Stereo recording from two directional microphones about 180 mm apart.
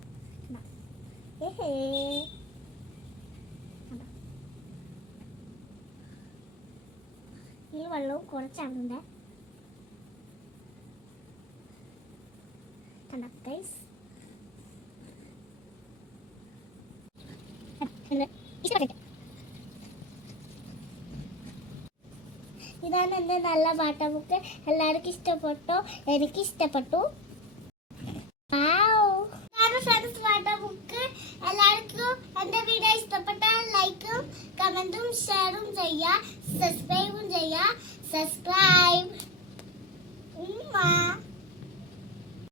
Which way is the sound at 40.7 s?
25° right (ahead or behind).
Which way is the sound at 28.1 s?
35° left (ahead or behind).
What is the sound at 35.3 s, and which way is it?
A child's voice, 20° right (ahead or behind).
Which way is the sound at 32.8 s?
20° right (ahead or behind).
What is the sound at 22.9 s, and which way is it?
A child's voice, 30° left (ahead or behind).